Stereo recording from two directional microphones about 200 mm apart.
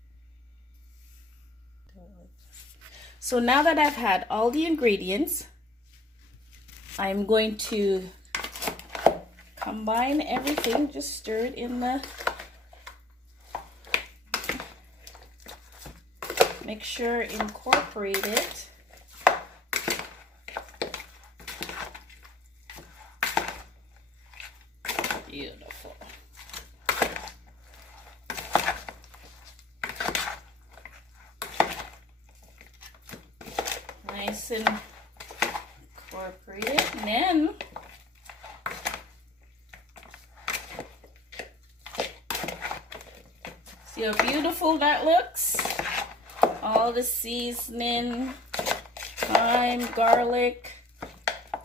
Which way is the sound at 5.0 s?
15° right (ahead or behind).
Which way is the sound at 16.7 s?
35° right (ahead or behind).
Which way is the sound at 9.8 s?
30° right (ahead or behind).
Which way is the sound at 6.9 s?
10° right (ahead or behind).